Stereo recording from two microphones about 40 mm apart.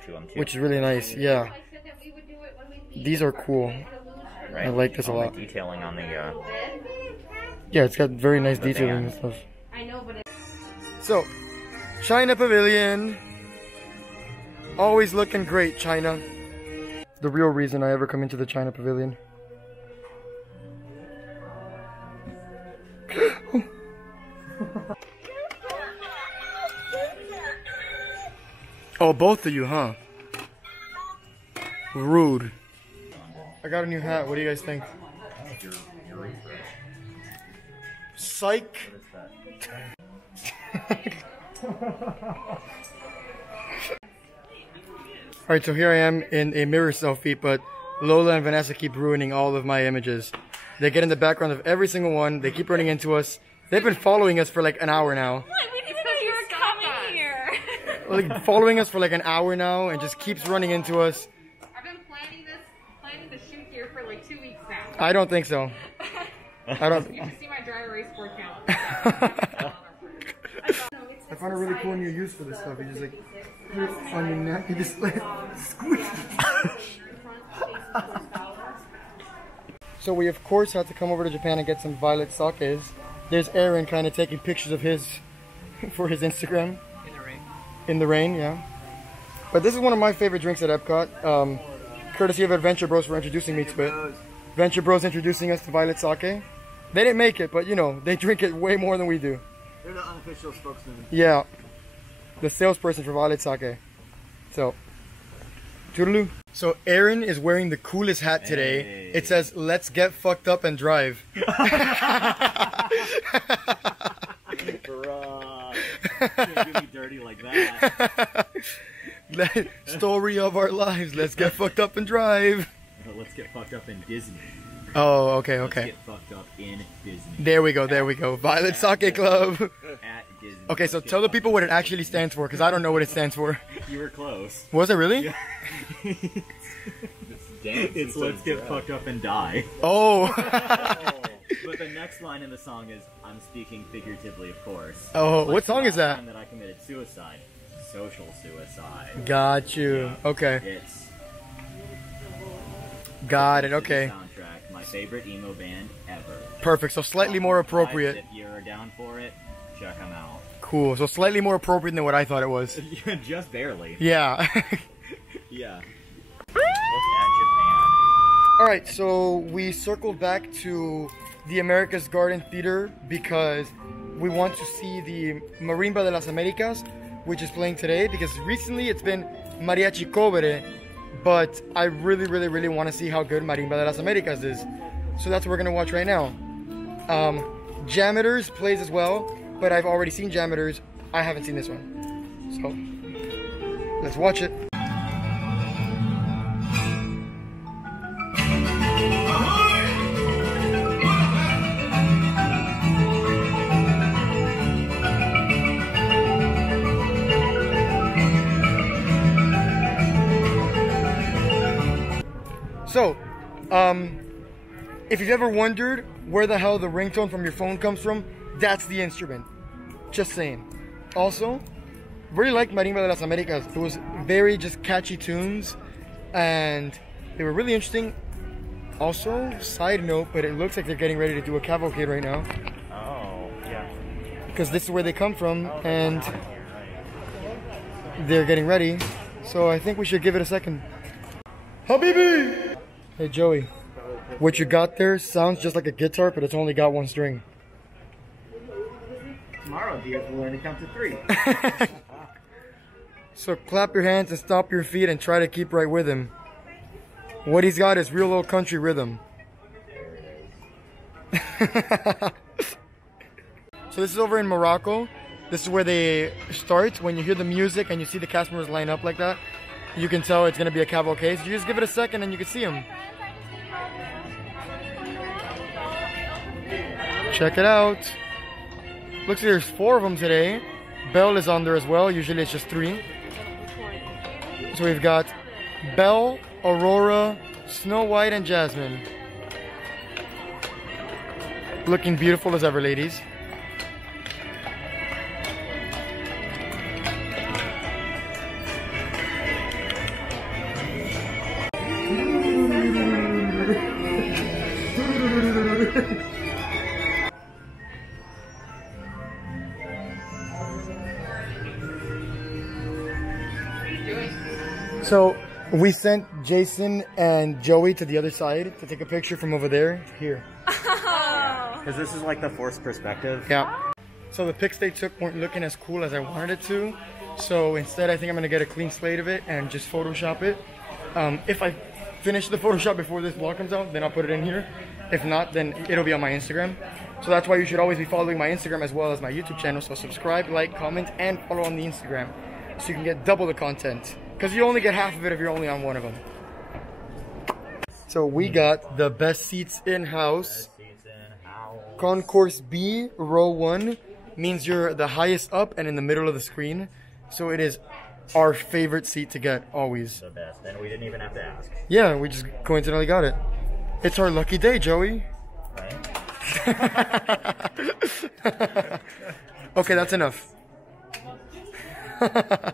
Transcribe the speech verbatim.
to them too. Which is really nice, yeah. These are cool. Right. I like this a lot. Detailing on the. Uh... Yeah, it's got very nice detailing and stuff. I know, but. So, China Pavilion. Always looking great, China. The real reason I ever come into the China Pavilion. Oh, both of you, huh? Rude. I got a new hat. What do you guys think? Psych. Alright, so here I am in a mirror selfie, but Lola and Vanessa keep ruining all of my images. They get in the background of every single one. They keep running into us. They've been following us for like an hour now. What? We didn't even know you were coming here. Like following us for like an hour now and just keeps running into us. I've been planning this, planning the shoot here for like two weeks now. I don't think so. I don't. You should see my dry erase board count. I found a really cool new use for this stuff. You just like put it on your neck. You just like squish. So we of course had to come over to Japan and get some violet sakes. There's Aaron kind of taking pictures of his for his Instagram. In the rain. In the rain, yeah. But this is one of my favorite drinks at Epcot. Um, courtesy of Adventure Bros for introducing me to it. Adventure Bros introducing us to violet sake. They didn't make it, but you know, they drink it way more than we do. They're the unofficial spokesman. Yeah. The salesperson for violet sake. So, toodaloo. So Aaron is wearing the coolest hat today. Hey. It says, "Let's get fucked up and drive." Bruh. Can't get me dirty like that. Story of our lives. Let's get fucked up and drive. Let's get fucked up in Disney. Oh, okay, okay. Let's get fucked up in Disney. There we go, there we go. Violet Sake Club. At Disney. Okay, so tell the people what it actually stands for, because I don't know what it stands for. You were close. Was it really? Yeah. It's, it's let's get fucked up and die. Oh. Oh. But the next line in the song is, I'm speaking figuratively, of course. Oh, like what song is that? The time that I committed suicide. Social suicide. Got you. Yeah. Okay. It's... Got it, okay. Soundtrack, my favorite emo band ever. Perfect, so slightly more appropriate. If you're down for it, check them out. Cool, so slightly more appropriate than what I thought it was. Just barely. Yeah. Yeah. Look at Japan. Alright, so we circled back to the America's Garden Theater because we want to see the Marimba de las Americas, which is playing today, because recently it's been Mariachi Cobre, but I really, really, really want to see how good Marimba de las Americas is. So that's what we're going to watch right now. Um, Jameters plays as well, but I've already seen Jameters. I haven't seen this one. So, let's watch it. So, um, if you've ever wondered where the hell the ringtone from your phone comes from, that's the instrument. Just saying. Also, really like Marimba de las Americas. It was very just catchy tunes, and they were really interesting. Also, side note, but it looks like they're getting ready to do a cavalcade right now. Oh, yeah. Because this is where they come from, oh, and they're getting ready. So I think we should give it a second. Habibi! Hey Joey, what you got there sounds just like a guitar, but it's only got one string. Tomorrow, Diaz will learn to count to three. So clap your hands and stop your feet and try to keep right with him. What he's got is real old country rhythm. So this is over in Morocco. This is where they start. When you hear the music and you see the cast members line up like that, you can tell it's going to be a cavalcade. So you just give it a second and you can see them. Check it out. Looks like there's four of them today. Belle is on there as well. Usually it's just three. So we've got Belle, Aurora, Snow White, and Jasmine. Looking beautiful as ever, ladies. So we sent Jason and Joey to the other side to take a picture from over there to here. Because this is like the forced perspective. Yeah. So the pics they took weren't looking as cool as I wanted it to. So instead I think I'm going to get a clean slate of it and just Photoshop it. Um, if I finish the Photoshop before this vlog comes out, then I'll put it in here. If not, then it'll be on my Instagram. So that's why you should always be following my Instagram as well as my YouTube channel. So subscribe, like, comment, and follow on the Instagram. So you can get double the content. Because you only get half of it if you're only on one of them. So we got the best seats in-house. In Concourse B, row one, means you're the highest up and in the middle of the screen. So it is our favorite seat to get, always. The best, and we didn't even have to ask. Yeah, we just coincidentally got it. It's our lucky day, Joey. Right? Okay, that's enough.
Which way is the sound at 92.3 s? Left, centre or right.
Left.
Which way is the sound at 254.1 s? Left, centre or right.
Centre.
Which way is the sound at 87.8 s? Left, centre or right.
Left.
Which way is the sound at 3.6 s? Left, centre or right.
Left.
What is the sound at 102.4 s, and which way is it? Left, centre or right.
Speech, left.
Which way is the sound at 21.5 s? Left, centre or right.
Centre.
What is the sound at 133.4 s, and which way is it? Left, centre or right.
Speech, centre.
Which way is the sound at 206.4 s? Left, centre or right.
Centre.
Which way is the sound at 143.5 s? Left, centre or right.
Centre.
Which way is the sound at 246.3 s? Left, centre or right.
Left.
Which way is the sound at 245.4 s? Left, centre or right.
Left.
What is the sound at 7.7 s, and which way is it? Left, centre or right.
A woman's voice, centre.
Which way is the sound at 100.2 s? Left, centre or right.
Centre.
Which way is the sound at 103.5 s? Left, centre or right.
Left.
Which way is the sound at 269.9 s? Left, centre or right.
Centre.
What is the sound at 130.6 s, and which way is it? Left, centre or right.
Speech, left.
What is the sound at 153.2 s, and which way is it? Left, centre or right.
Speech, left.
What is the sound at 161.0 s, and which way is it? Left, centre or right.
Speech, left.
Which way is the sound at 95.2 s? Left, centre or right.
Left.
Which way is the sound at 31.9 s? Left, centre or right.
Left.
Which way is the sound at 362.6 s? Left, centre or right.
Left.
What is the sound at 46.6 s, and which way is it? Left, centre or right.
Speech, left.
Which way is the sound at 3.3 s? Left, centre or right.
Left.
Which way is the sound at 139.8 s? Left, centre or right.
Left.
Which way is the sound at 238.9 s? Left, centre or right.
Centre.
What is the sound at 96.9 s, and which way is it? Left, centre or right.
Speech, left.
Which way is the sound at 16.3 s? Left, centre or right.
Left.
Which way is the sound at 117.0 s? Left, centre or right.
Centre.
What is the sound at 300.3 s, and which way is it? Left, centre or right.
Music, centre.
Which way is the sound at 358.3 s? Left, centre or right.
Centre.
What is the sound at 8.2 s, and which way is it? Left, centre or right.
Speech, left.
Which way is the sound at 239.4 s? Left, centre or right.
Left.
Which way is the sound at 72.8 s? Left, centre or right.
Right.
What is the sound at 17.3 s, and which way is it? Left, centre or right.
Speech, left.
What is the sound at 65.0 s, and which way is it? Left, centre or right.
Speech, left.